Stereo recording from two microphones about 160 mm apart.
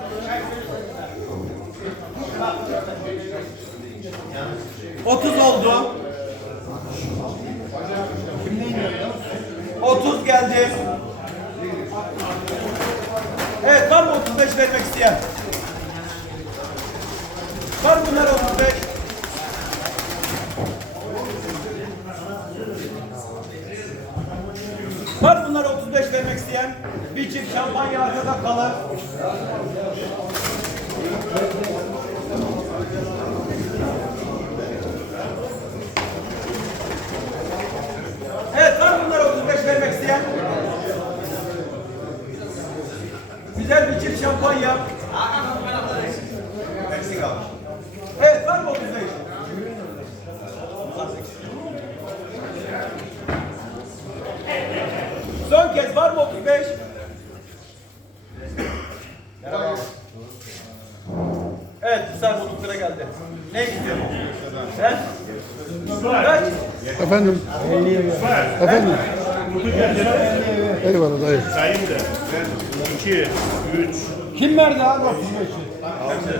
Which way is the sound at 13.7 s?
50° right (ahead or behind).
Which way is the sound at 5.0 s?
65° right (ahead or behind).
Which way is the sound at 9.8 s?
50° right (ahead or behind).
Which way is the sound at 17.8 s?
45° right (ahead or behind).